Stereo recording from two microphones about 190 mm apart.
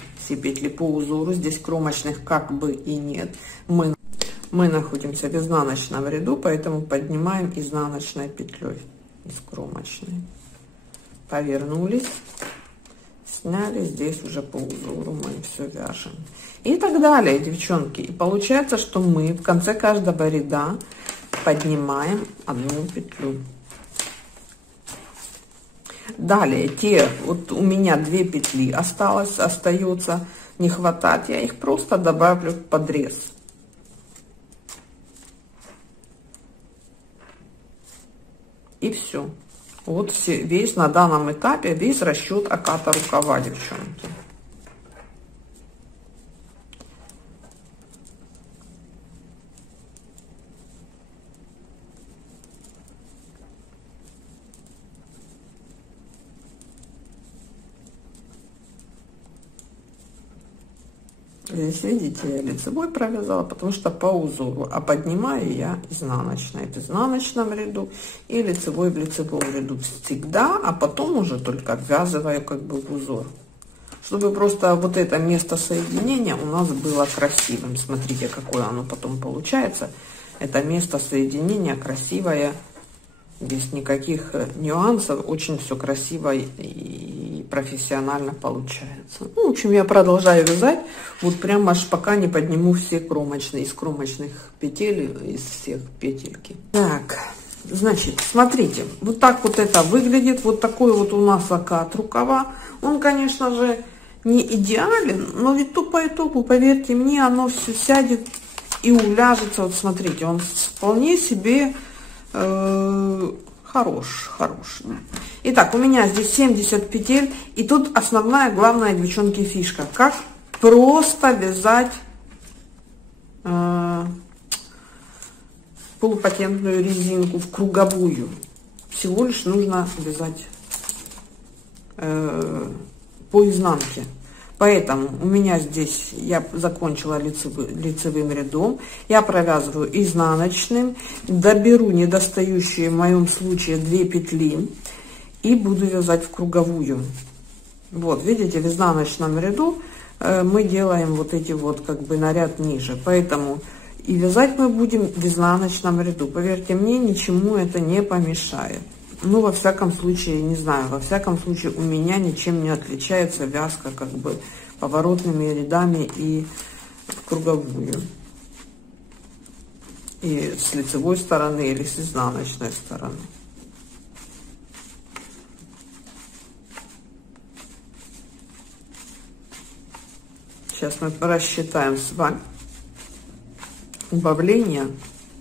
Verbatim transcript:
все петли по узору. Здесь кромочных как бы и нет. Мы, мы находимся в изнаночном ряду, поэтому поднимаем изнаночной петлей из кромочной. Повернулись, сняли, здесь уже по узору мы все вяжем. И так далее, девчонки. И получается, что мы в конце каждого ряда поднимаем одну петлю. Далее, те, вот у меня две петли осталось, остается не хватать, я их просто добавлю в подрез. И все. Вот все, весь на данном этапе, весь расчет оката рукава, девчонки. Здесь, видите, я лицевой провязала, потому что по узору, а поднимаю я изнаночной в изнаночном ряду и лицевой в лицевом ряду всегда, а потом уже только ввязываю как бы в узор, чтобы просто вот это место соединения у нас было красивым. Смотрите, какое оно потом получается. Это место соединения красивое, без никаких нюансов, очень все красиво и профессионально получается. Ну, в общем, я продолжаю вязать, вот прямо аж пока не подниму все кромочные, из кромочных петель, из всех петельки. Так, значит, смотрите, вот так вот это выглядит, вот такой вот у нас окат рукава. Он, конечно же, не идеален, но ведь то по итогу, поверьте мне, оно все сядет и уляжется. Вот смотрите, он вполне себе э, хорош, хорош. Итак, у меня здесь семьдесят петель, и тут основная, главная, девчонки, фишка. Как просто вязать э, полупатентную резинку в круговую. Всего лишь нужно вязать э, по изнанке. Поэтому у меня здесь, я закончила лицевым, лицевым рядом, я провязываю изнаночным, доберу недостающие в моем случае две петли и буду вязать в круговую. Вот, видите, в изнаночном ряду э, мы делаем вот эти вот как бы на ряд ниже, поэтому и вязать мы будем в изнаночном ряду. Поверьте мне, ничему это не помешает. Ну, во всяком случае, не знаю, во всяком случае у меня ничем не отличается вязка как бы поворотными рядами и в круговую. И с лицевой стороны или с изнаночной стороны. Сейчас мы рассчитаем с вами убавление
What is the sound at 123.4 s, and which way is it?
Speech, 5° left (ahead or behind).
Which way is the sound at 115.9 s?
10° left (ahead or behind).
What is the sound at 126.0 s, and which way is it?
Speech, 5° left (ahead or behind).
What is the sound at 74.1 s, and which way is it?
Speech, 15° right (ahead or behind).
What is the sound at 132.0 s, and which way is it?
Speech, 10° left (ahead or behind).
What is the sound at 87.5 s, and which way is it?
Speech, 10° right (ahead or behind).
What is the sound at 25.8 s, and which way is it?
Speech, 10° right (ahead or behind).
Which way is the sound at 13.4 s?
15° right (ahead or behind).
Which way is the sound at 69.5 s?
15° right (ahead or behind).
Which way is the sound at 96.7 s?
15° left (ahead or behind).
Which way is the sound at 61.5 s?
10° right (ahead or behind).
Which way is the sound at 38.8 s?
10° right (ahead or behind).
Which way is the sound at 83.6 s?
10° right (ahead or behind).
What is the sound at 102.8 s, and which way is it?
A woman's voice, 15° left (ahead or behind).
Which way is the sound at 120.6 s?
Centre (ahead or behind).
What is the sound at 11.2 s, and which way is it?
Speech, 10° right (ahead or behind).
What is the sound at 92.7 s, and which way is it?
Speech, 10° right (ahead or behind).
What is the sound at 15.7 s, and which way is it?
Speech, 10° right (ahead or behind).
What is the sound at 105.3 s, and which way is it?
A woman's voice, 15° left (ahead or behind).